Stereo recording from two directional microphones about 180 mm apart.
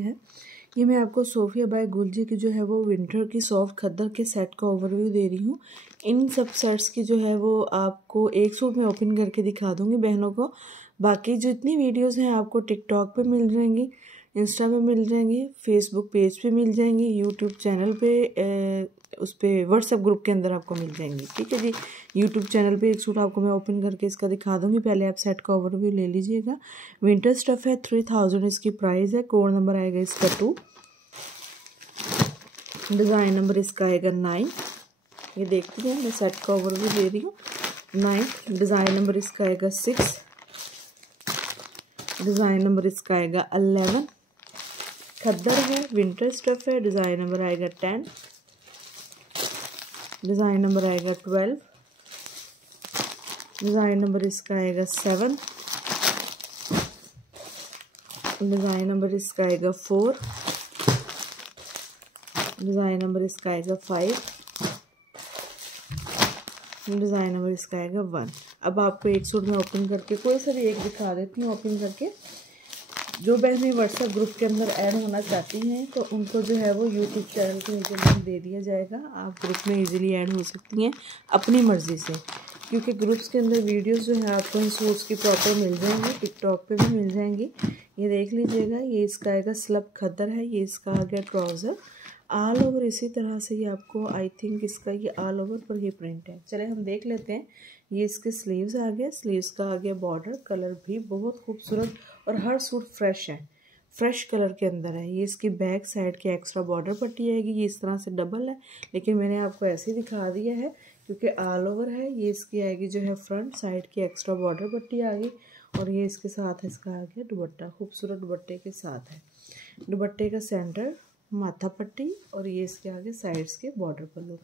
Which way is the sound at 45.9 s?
45° right (ahead or behind).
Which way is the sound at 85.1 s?
5° left (ahead or behind).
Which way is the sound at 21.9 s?
45° right (ahead or behind).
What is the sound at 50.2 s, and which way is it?
Speech, 35° right (ahead or behind).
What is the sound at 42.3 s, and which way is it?
Speech, 40° right (ahead or behind).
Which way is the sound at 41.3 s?
20° right (ahead or behind).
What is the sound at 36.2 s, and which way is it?
Speech, 25° right (ahead or behind).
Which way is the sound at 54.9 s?
30° right (ahead or behind).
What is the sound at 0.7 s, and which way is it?
Speech, 50° right (ahead or behind).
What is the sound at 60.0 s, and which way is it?
Crumpling, 25° right (ahead or behind).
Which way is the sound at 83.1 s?
55° right (ahead or behind).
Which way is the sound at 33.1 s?
45° right (ahead or behind).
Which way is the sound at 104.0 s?
50° right (ahead or behind).